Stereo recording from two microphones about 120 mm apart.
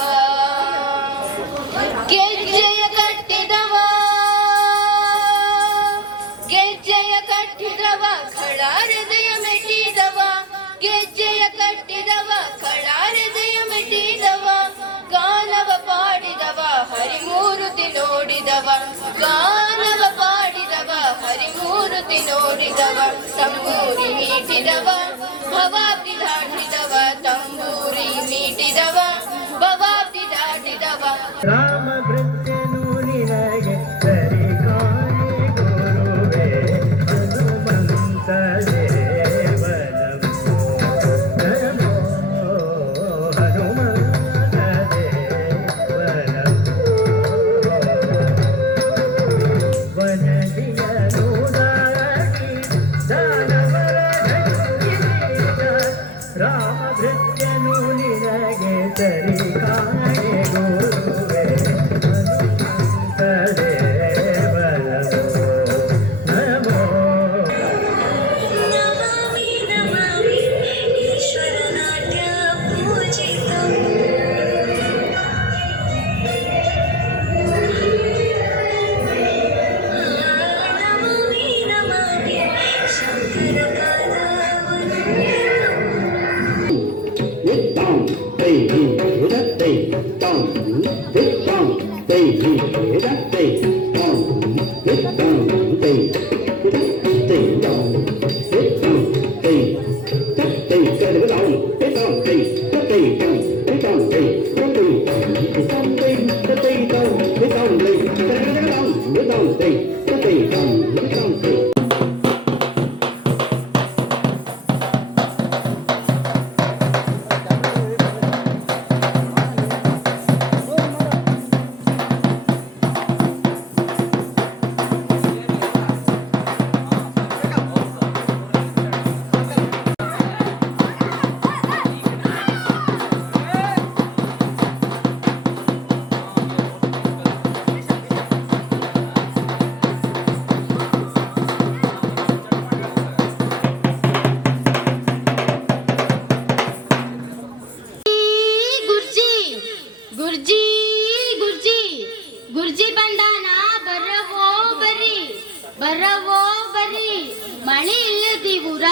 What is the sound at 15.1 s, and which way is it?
Female singing, 40° right (ahead or behind).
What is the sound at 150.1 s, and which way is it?
Child singing, 40° right (ahead or behind).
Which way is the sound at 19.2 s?
40° right (ahead or behind).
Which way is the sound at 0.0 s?
40° right (ahead or behind).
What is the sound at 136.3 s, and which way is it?
Music, 40° right (ahead or behind).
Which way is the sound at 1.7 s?
35° right (ahead or behind).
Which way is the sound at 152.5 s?
40° right (ahead or behind).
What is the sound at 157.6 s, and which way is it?
Child singing, 40° right (ahead or behind).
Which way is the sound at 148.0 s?
30° right (ahead or behind).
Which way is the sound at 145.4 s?
20° right (ahead or behind).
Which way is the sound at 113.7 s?
40° right (ahead or behind).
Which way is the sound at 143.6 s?
15° right (ahead or behind).